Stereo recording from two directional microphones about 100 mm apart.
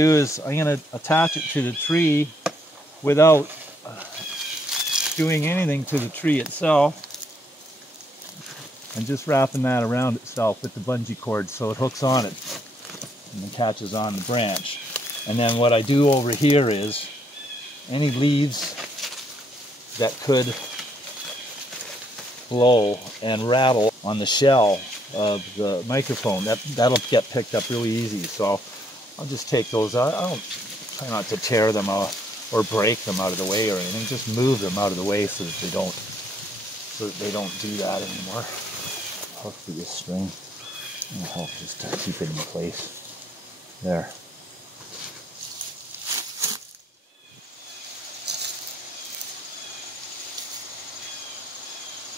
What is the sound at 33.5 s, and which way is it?
Speech, 35° left (ahead or behind).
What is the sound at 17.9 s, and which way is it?
Speech, 60° left (ahead or behind).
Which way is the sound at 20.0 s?
40° left (ahead or behind).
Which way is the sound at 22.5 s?
55° left (ahead or behind).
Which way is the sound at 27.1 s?
45° left (ahead or behind).